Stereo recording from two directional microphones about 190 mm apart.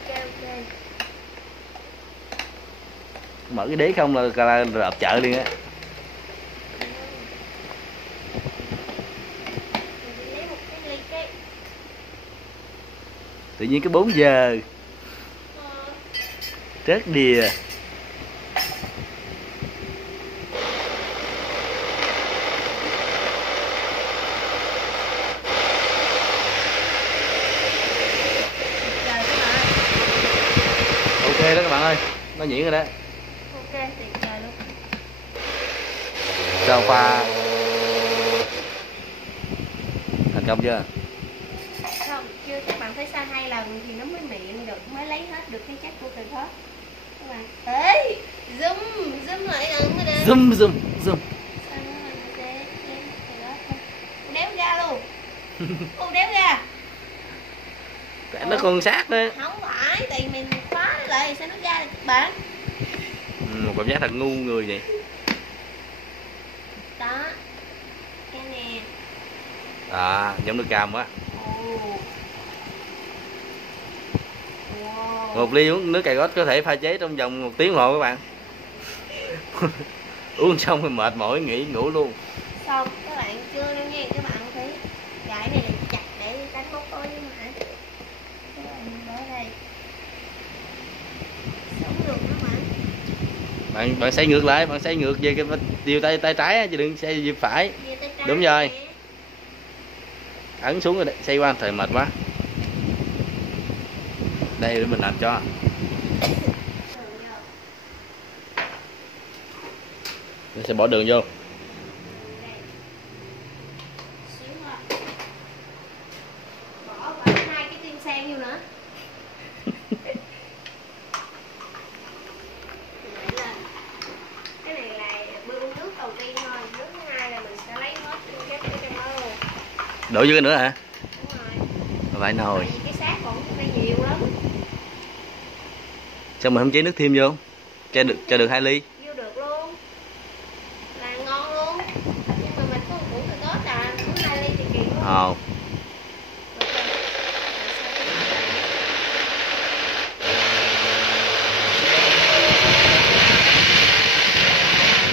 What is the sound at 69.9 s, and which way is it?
A man's voice, 5° right (ahead or behind).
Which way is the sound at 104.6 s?
10° left (ahead or behind).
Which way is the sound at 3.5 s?
Centre (ahead or behind).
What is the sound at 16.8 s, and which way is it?
Speech, 5° left (ahead or behind).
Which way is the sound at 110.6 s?
25° left (ahead or behind).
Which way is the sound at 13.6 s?
5° left (ahead or behind).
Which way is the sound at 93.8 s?
Centre (ahead or behind).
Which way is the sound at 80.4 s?
5° right (ahead or behind).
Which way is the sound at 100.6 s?
5° right (ahead or behind).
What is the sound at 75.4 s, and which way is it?
A man's voice, 10° right (ahead or behind).